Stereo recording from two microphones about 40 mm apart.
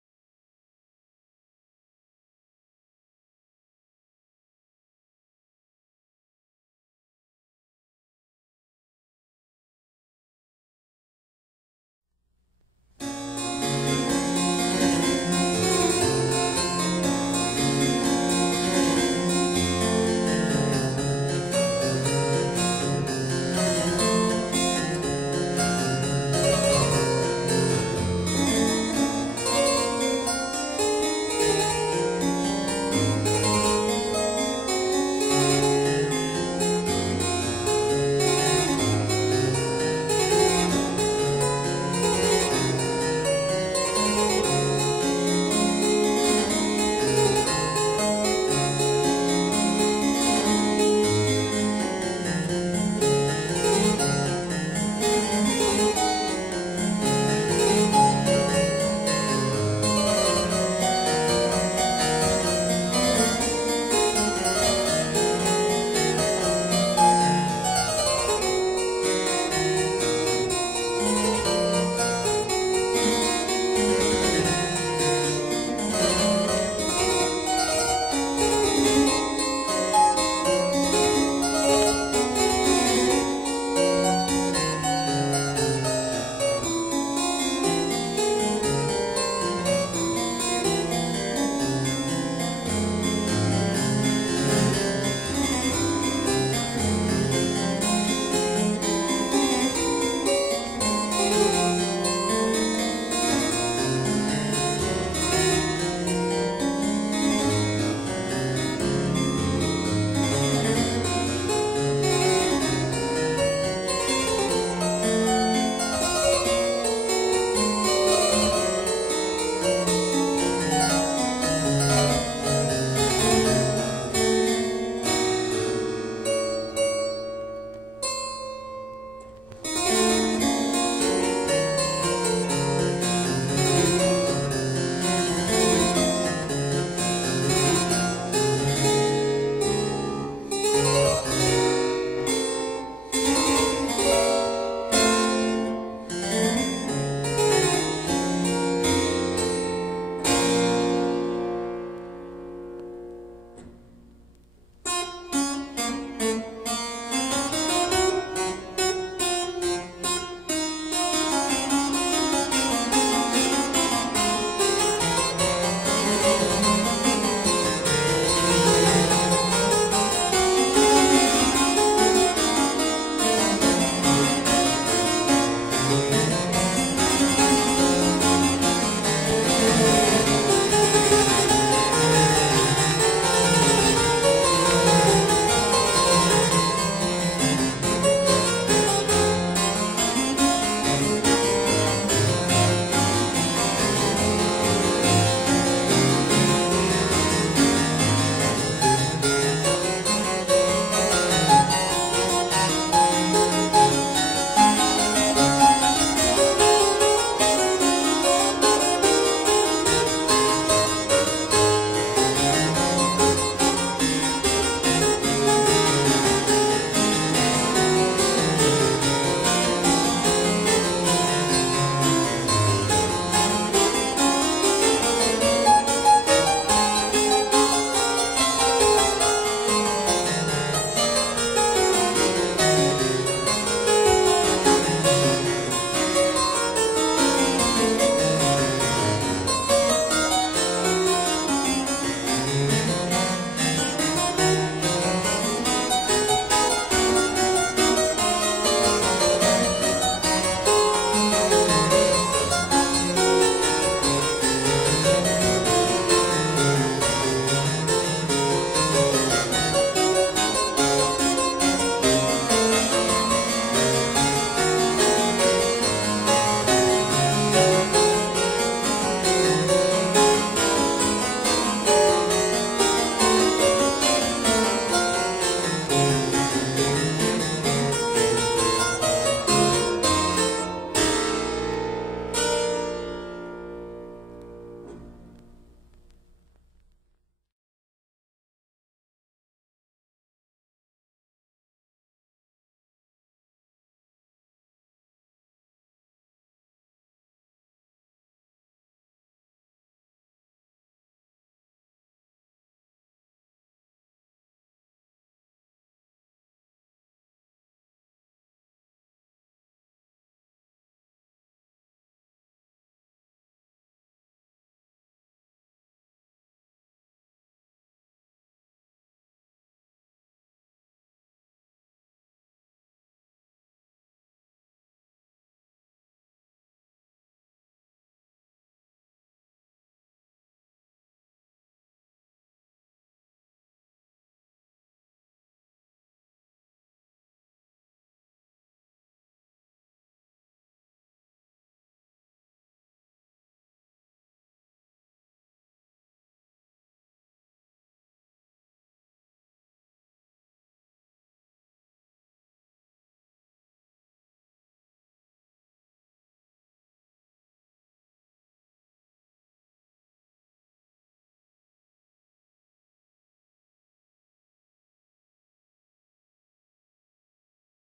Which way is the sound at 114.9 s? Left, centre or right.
Left.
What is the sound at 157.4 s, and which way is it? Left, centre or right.
Harpsichord, left.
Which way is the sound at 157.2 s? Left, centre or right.
Left.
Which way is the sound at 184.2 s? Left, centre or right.
Left.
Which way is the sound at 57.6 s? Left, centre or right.
Left.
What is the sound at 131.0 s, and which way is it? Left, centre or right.
Harpsichord, left.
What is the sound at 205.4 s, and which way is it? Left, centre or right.
Harpsichord, left.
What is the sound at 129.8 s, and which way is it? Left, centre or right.
Harpsichord, left.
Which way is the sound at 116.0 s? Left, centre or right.
Left.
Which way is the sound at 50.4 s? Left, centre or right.
Left.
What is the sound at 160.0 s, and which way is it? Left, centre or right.
Music, left.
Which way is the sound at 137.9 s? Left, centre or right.
Left.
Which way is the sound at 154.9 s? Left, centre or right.
Left.